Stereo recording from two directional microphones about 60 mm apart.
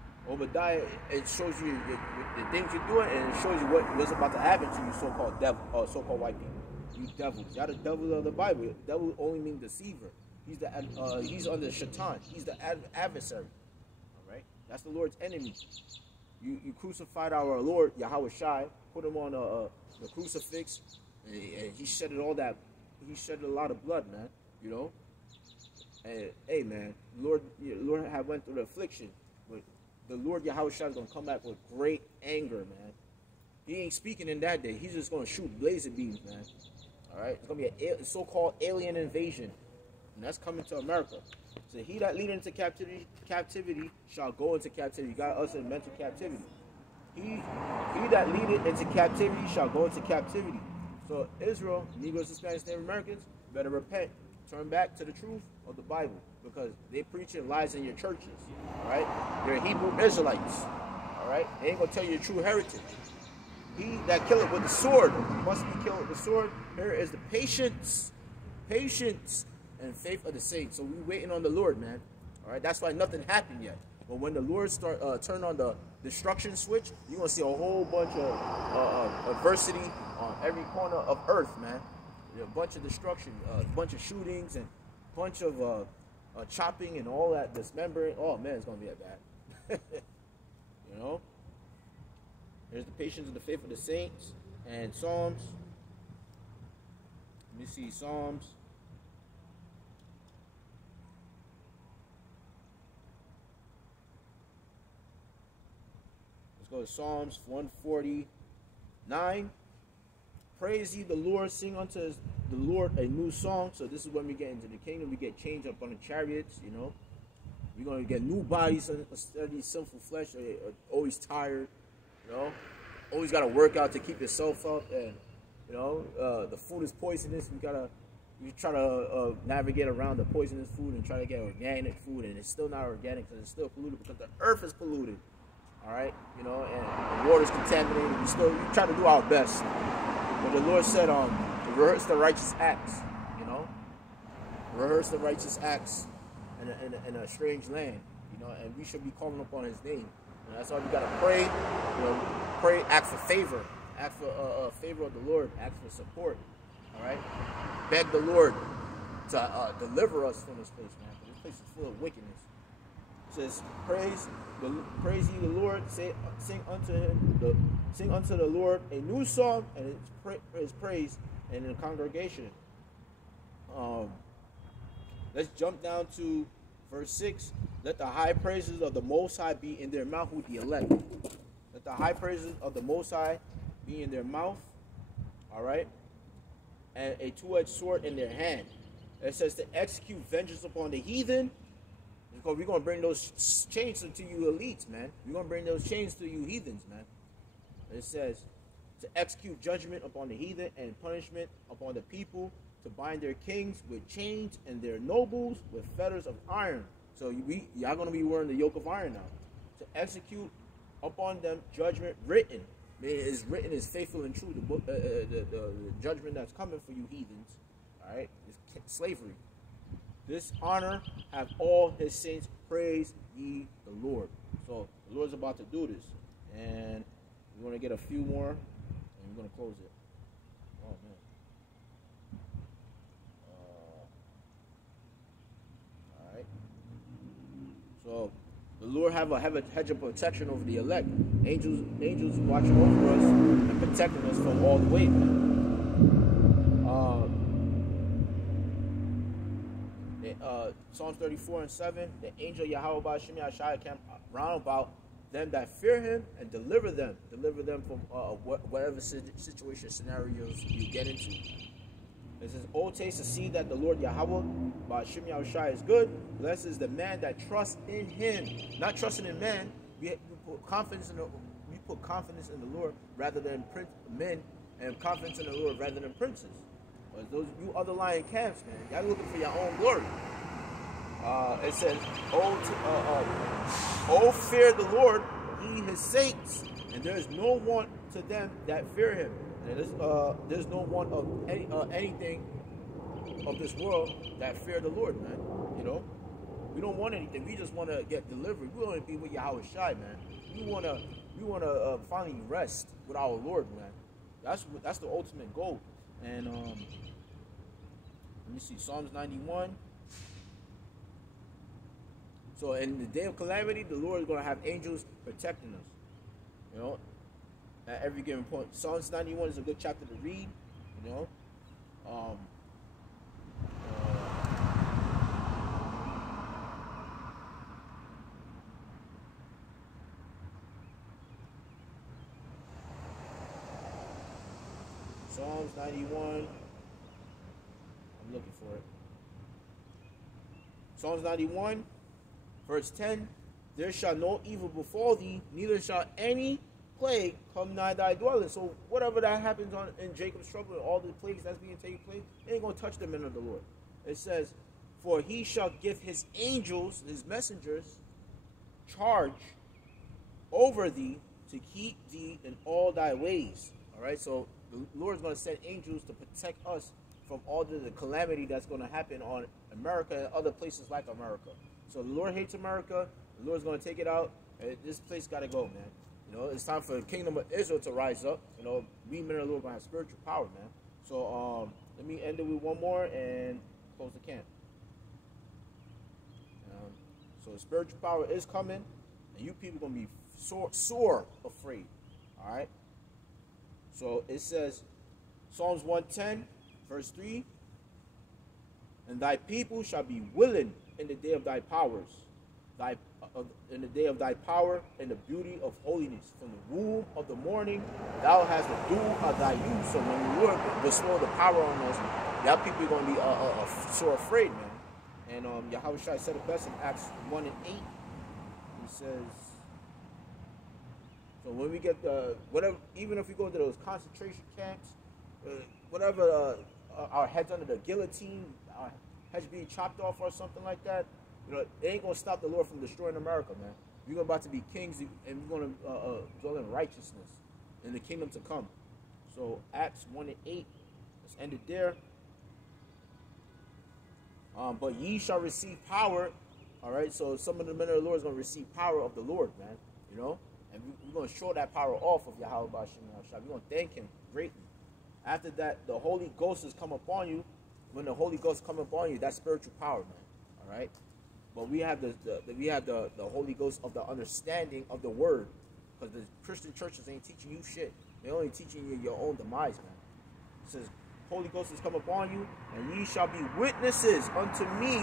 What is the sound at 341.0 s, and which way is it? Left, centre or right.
A man's voice, right.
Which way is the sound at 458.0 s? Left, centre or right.
Right.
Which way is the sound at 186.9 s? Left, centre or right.
Right.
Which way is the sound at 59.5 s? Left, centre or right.
Right.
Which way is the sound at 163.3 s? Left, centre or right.
Right.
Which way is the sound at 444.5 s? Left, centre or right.
Right.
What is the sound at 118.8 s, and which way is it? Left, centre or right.
Speech, right.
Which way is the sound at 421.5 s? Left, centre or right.
Right.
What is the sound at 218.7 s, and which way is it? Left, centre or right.
Speech, right.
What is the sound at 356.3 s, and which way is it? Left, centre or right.
Speech, right.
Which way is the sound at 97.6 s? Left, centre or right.
Right.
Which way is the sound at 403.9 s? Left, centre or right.
Right.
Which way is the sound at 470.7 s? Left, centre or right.
Right.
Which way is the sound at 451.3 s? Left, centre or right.
Right.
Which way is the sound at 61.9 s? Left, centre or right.
Right.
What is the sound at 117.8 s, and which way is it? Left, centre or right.
Speech, right.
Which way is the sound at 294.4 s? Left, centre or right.
Right.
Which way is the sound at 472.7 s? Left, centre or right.
Right.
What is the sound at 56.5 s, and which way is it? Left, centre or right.
Speech, right.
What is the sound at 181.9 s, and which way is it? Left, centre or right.
Speech, right.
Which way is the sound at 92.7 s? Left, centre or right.
Right.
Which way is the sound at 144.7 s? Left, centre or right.
Right.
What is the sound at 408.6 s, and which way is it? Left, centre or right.
Speech, centre.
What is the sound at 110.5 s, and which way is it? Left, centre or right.
Speech, right.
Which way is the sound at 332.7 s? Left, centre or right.
Centre.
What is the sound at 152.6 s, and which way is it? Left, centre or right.
Speech, right.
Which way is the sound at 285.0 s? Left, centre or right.
Right.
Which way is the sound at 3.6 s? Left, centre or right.
Left.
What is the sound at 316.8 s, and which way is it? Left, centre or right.
Speech, right.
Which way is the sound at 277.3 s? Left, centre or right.
Right.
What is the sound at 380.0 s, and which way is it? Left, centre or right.
Vehicle, right.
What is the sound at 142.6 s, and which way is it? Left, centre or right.
Speech, right.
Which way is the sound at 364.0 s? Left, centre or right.
Right.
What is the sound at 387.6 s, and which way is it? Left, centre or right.
A man's voice, right.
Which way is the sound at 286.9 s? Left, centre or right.
Right.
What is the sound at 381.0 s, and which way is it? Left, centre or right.
A man's voice, right.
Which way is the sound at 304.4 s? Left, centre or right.
Right.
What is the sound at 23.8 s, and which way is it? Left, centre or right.
Speech, right.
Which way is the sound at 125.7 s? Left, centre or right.
Right.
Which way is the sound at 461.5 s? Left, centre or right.
Right.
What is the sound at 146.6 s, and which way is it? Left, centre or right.
Speech, right.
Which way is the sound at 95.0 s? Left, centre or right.
Right.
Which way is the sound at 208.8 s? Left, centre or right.
Right.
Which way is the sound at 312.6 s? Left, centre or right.
Right.